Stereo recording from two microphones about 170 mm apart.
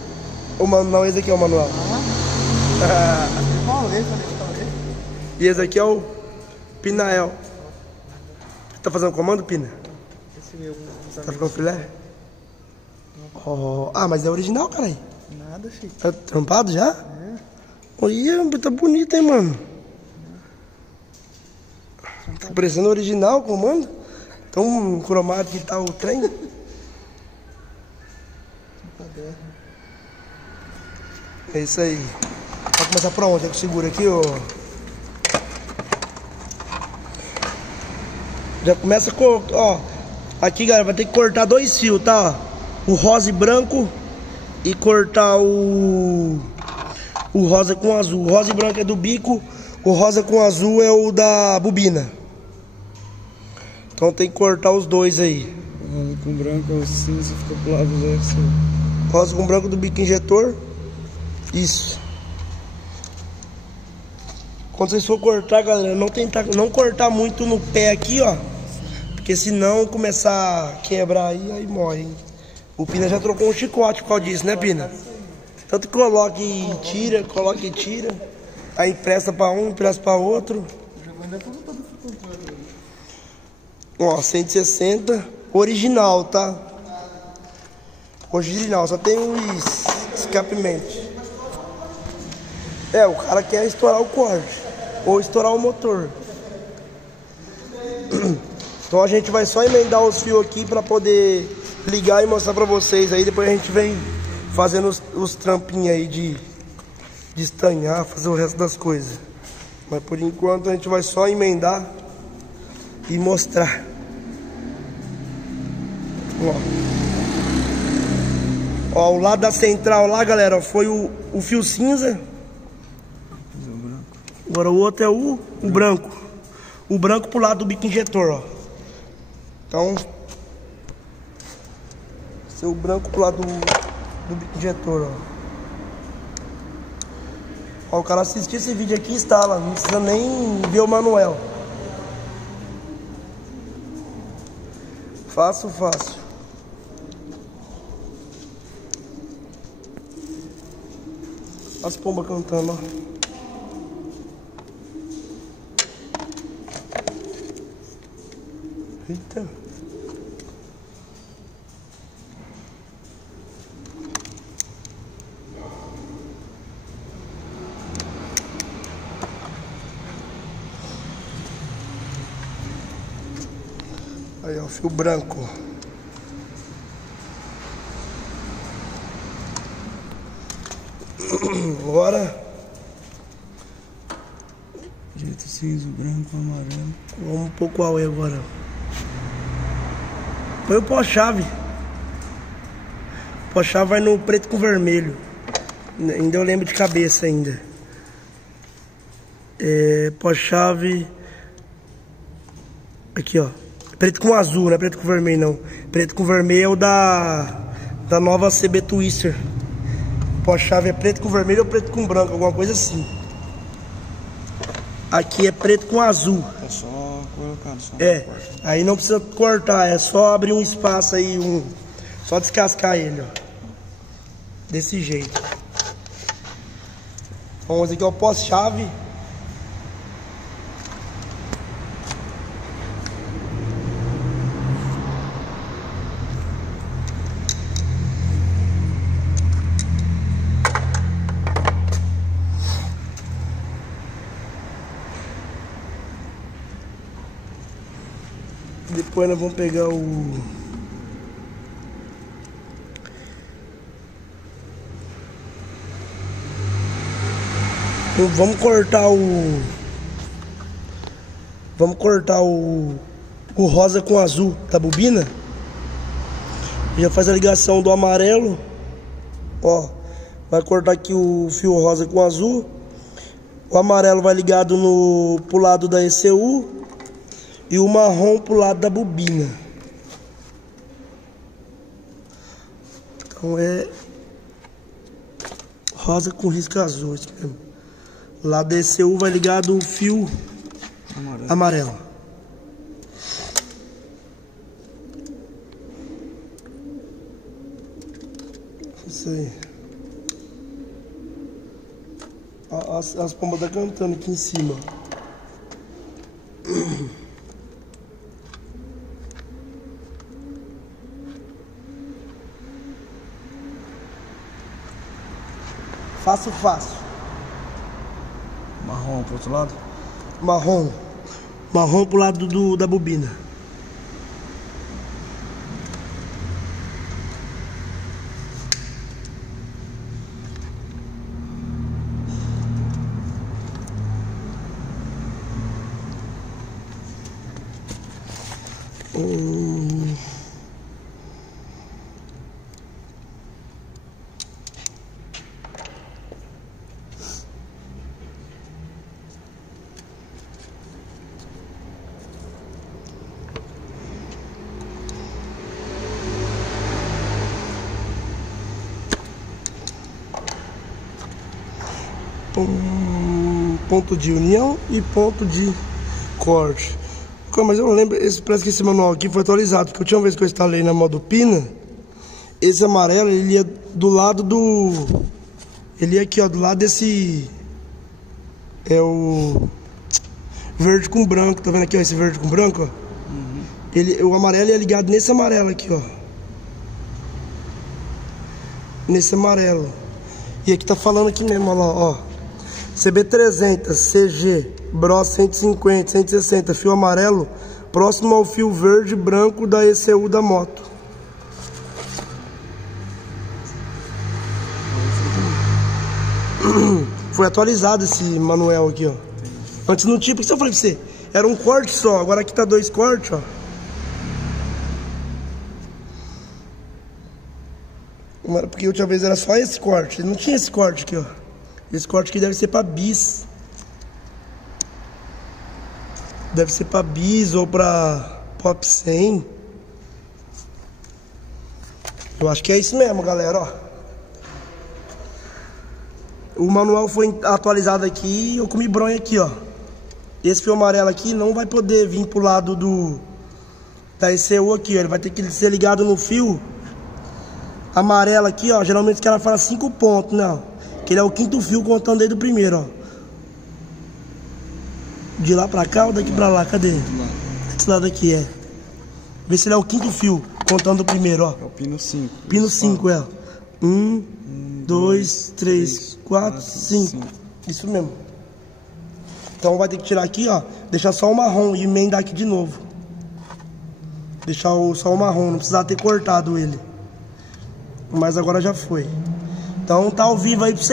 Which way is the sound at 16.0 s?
25° left (ahead or behind).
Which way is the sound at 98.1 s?
20° left (ahead or behind).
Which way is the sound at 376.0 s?
50° left (ahead or behind).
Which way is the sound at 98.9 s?
15° left (ahead or behind).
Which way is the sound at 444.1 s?
15° left (ahead or behind).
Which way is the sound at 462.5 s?
20° left (ahead or behind).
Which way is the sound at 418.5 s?
20° left (ahead or behind).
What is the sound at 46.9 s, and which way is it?
A man's voice, 10° left (ahead or behind).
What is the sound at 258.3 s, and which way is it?
A man's voice, 20° left (ahead or behind).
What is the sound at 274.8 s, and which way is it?
Speech, 20° left (ahead or behind).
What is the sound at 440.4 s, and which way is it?
A man's voice, 15° left (ahead or behind).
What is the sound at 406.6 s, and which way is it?
Roaring cats, 25° left (ahead or behind).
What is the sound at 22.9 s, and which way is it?
A man's voice, centre (ahead or behind).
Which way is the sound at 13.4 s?
20° left (ahead or behind).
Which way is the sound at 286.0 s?
25° left (ahead or behind).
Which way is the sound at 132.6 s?
15° left (ahead or behind).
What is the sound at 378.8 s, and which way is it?
Speech, 40° left (ahead or behind).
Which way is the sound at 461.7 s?
55° left (ahead or behind).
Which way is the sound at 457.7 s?
25° left (ahead or behind).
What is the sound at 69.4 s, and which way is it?
A man's voice, centre (ahead or behind).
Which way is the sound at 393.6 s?
15° left (ahead or behind).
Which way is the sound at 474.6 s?
20° left (ahead or behind).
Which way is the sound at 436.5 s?
15° left (ahead or behind).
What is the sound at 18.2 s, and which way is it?
Speech, 15° left (ahead or behind).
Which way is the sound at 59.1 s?
20° left (ahead or behind).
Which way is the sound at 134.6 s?
5° left (ahead or behind).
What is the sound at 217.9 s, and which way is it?
A man's voice, 10° left (ahead or behind).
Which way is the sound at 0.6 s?
10° left (ahead or behind).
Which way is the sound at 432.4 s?
40° left (ahead or behind).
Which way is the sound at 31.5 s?
5° left (ahead or behind).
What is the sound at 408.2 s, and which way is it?
A man's voice, 30° left (ahead or behind).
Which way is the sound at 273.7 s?
20° left (ahead or behind).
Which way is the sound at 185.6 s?
55° left (ahead or behind).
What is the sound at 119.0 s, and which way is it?
A man's voice, centre (ahead or behind).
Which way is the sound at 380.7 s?
55° left (ahead or behind).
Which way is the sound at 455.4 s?
20° left (ahead or behind).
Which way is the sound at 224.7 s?
10° left (ahead or behind).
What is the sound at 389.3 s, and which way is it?
A man's voice, 60° left (ahead or behind).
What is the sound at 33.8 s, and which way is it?
A man's voice, 15° left (ahead or behind).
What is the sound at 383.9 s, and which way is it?
A man's voice, 60° left (ahead or behind).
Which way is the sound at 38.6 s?
10° left (ahead or behind).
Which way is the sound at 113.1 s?
15° left (ahead or behind).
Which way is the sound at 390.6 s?
40° left (ahead or behind).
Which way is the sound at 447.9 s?
15° left (ahead or behind).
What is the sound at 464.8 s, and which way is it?
Music, 20° left (ahead or behind).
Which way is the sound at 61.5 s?
20° left (ahead or behind).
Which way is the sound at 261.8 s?
20° left (ahead or behind).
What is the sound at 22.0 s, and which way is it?
Dog, 10° left (ahead or behind).